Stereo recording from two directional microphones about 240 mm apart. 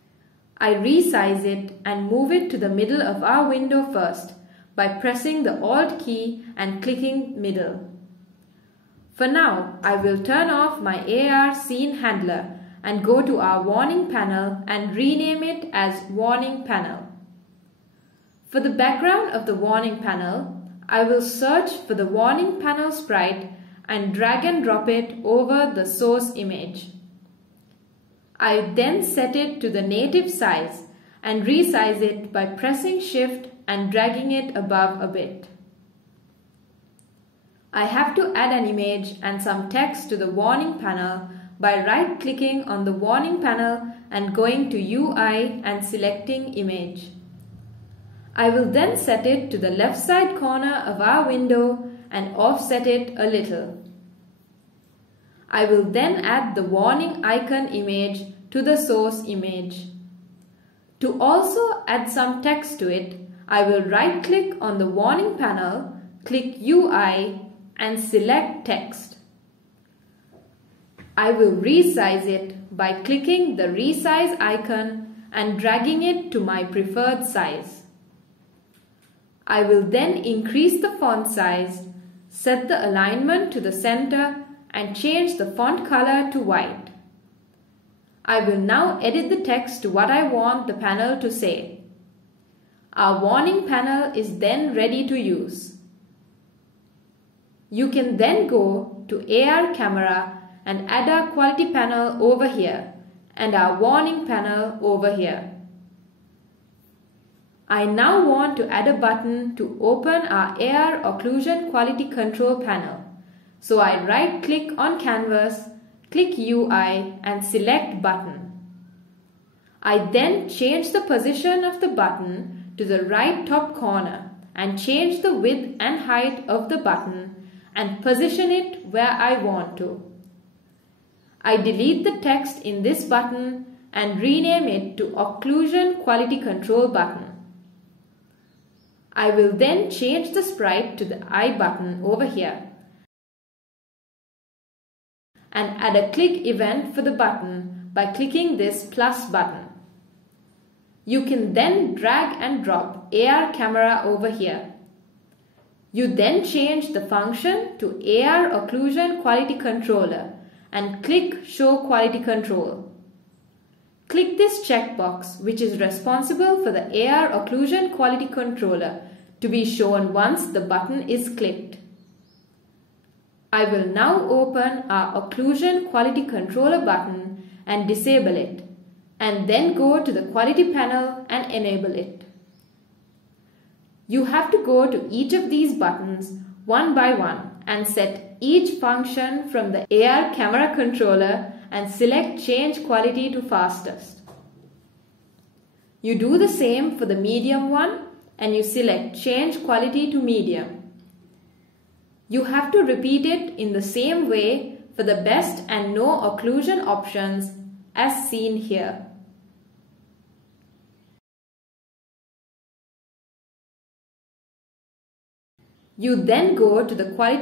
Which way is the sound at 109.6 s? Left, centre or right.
Left.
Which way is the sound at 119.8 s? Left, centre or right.
Left.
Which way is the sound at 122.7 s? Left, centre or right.
Left.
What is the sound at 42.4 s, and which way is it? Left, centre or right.
A woman's voice, left.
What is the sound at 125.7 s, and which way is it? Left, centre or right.
A woman's voice, left.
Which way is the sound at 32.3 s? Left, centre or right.
Left.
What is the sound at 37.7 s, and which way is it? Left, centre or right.
A woman's voice, left.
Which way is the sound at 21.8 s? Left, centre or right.
Left.